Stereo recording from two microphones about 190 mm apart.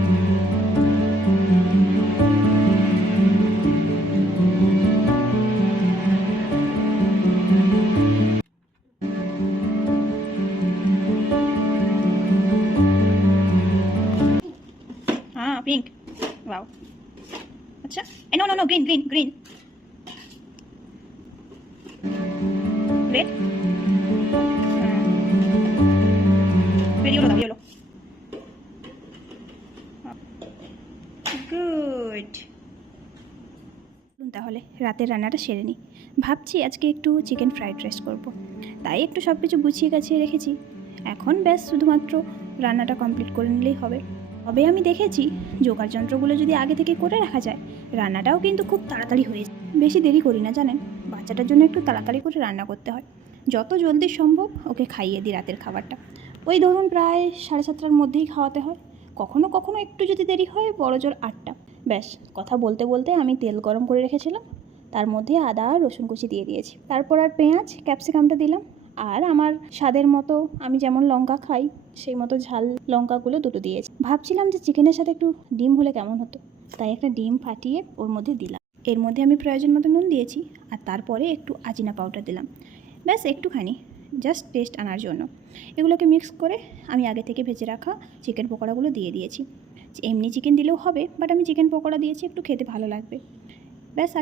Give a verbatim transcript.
हाँ pink, wow, अच्छा, no no no green green green, red, red yellow yellow, good. তাহলে রাতের রান্নাটা সেরে নিই। ভাবছি আজকে একটু চিকেন ফ্রাইড রাইস করব, তাই একটু সব কিছু গুছিয়ে গাছিয়ে রেখেছি। এখন ব্যাস শুধুমাত্র রান্নাটা কমপ্লিট করে নিলেই হবে। তবে আমি দেখেছি জোগাড় যন্ত্রগুলো যদি আগে থেকে করে রাখা যায়, রান্নাটাও কিন্তু খুব তাড়াতাড়ি হয়ে যায়। বেশি দেরি করি না জানেন, বাচ্চাটার জন্য একটু তাড়াতাড়ি করে রান্না করতে হয়। যত জলদি সম্ভব ওকে খাইয়ে দিই রাতের খাবারটা। ওই ধরুন প্রায় সাড়ে সাতটার মধ্যেই খাওয়াতে হয়। কখনো কখনো একটু যদি দেরি হয় বড় জোর আটটা। ব্যাস কথা বলতে বলতে আমি তেল গরম করে রেখেছিলাম, তার মধ্যে আদা আর রসুন কুচি দিয়ে দিয়েছি। তারপর আর পেঁয়াজ ক্যাপসিকামটা দিলাম, আর আমার স্বাদের মতো আমি যেমন লঙ্কা খাই সেই মতো ঝাল লঙ্কাগুলো দুটো দিয়েছি। ভাবছিলাম যে চিকেনের সাথে একটু ডিম হলে কেমন হতো, তাই একটা ডিম ফাটিয়ে ওর মধ্যে দিলাম। এর মধ্যে আমি প্রয়োজন মতো নুন দিয়েছি, আর তারপরে একটু আজিনা পাউডার দিলাম, ব্যাস একটুখানি, জাস্ট টেস্ট আনার জন্য। এগুলোকে মিক্স করে আমি আগে থেকে ভেজে রাখা চিকেন পকোড়াগুলো দিয়ে দিয়েছি। এমনি চিকেন দিলেও হবে, বাট আমি চিকেন পকোড়া দিয়েছি, একটু খেতে ভালো লাগবে, ব্যাস।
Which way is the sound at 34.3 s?
55° right (ahead or behind).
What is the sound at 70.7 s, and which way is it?
A woman's voice, 35° right (ahead or behind).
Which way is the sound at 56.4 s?
30° right (ahead or behind).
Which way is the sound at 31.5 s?
15° right (ahead or behind).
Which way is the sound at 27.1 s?
5° right (ahead or behind).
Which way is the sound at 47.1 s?
45° right (ahead or behind).